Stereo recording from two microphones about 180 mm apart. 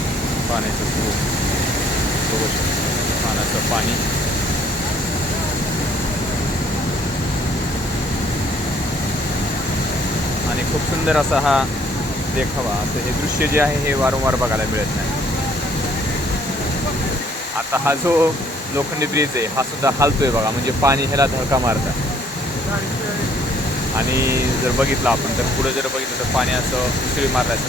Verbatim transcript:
पाण्याचं स्रोत बघू शकतो, पाण्याचं पाणी आणि खूप सुंदर असा हा देखावा. असं हे दृश्य जे आहे हे वारंवार बघायला मिळत नाही. आता हा जो लोखंडी ब्रिज आहे हा सुद्धा हालतोय बघा, म्हणजे पाणी ह्याला धक्का मारतात. आणि जर बघितलं आपण तर पुढे जर बघितलं तर पाणी असं उसळी मारल्यासारखं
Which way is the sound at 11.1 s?
Centre (ahead or behind).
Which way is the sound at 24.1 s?
15° right (ahead or behind).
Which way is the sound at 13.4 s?
10° right (ahead or behind).